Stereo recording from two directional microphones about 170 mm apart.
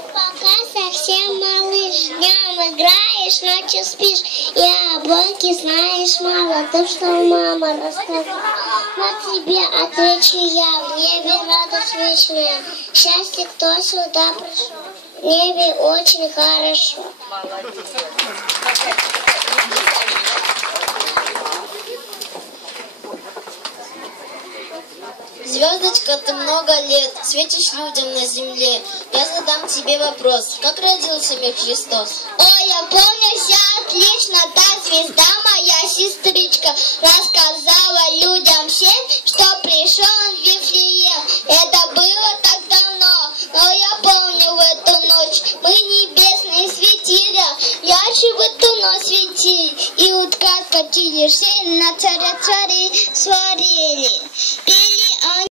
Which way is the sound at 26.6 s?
50° left (ahead or behind).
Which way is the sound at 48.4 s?
30° left (ahead or behind).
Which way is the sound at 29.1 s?
50° left (ahead or behind).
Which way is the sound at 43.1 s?
50° left (ahead or behind).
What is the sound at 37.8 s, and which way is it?
Child singing, 55° left (ahead or behind).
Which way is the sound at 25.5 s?
50° left (ahead or behind).